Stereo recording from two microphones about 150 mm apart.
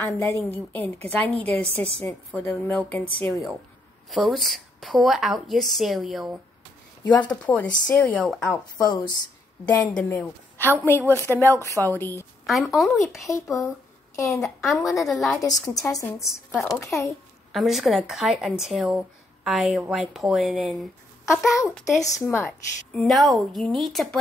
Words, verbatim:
I'm letting you in because I need an assistant for the milk and cereal. First, pour out your cereal. You have to pour the cereal out first, then the milk. Help me with the milk, Frody. I'm only paper, and I'm one of the lightest contestants, but okay. I'm just gonna cut until I like pour it in. About this much. No, you need to put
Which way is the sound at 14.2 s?
Centre (ahead or behind).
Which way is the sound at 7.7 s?
25° left (ahead or behind).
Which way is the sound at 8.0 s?
10° left (ahead or behind).